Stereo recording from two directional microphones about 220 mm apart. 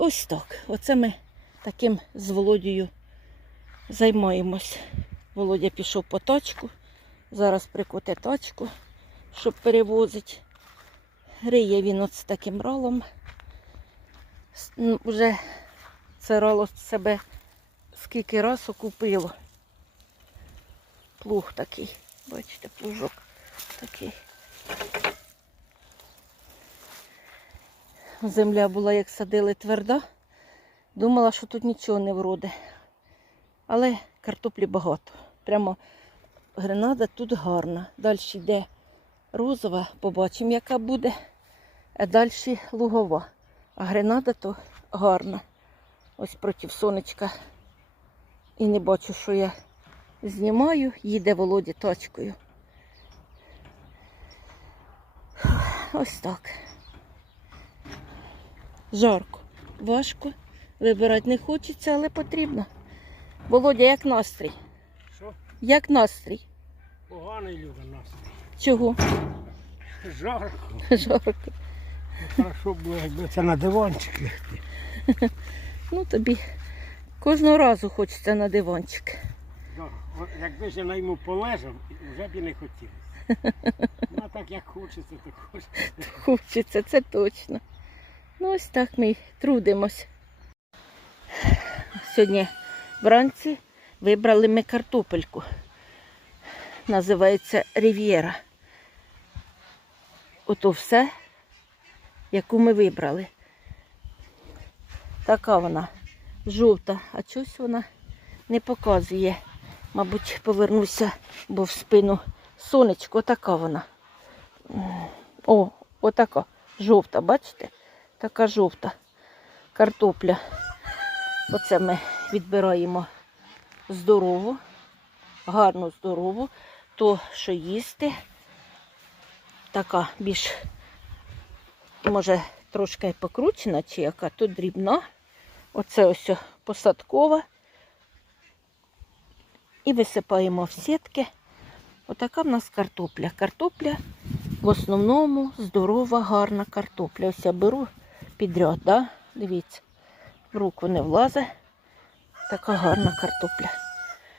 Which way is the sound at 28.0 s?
15° right (ahead or behind).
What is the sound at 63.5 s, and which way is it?
Speech, 15° right (ahead or behind).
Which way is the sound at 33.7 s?
20° right (ahead or behind).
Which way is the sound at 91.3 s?
Centre (ahead or behind).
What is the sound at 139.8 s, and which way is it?
Speech, 10° left (ahead or behind).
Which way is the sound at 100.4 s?
5° left (ahead or behind).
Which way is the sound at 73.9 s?
35° right (ahead or behind).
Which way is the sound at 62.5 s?
15° right (ahead or behind).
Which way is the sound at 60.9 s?
30° right (ahead or behind).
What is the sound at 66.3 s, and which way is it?
Speech, 20° right (ahead or behind).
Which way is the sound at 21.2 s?
15° right (ahead or behind).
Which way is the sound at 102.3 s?
5° right (ahead or behind).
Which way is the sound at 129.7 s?
Centre (ahead or behind).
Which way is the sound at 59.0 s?
25° right (ahead or behind).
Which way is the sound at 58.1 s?
20° right (ahead or behind).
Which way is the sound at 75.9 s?
25° right (ahead or behind).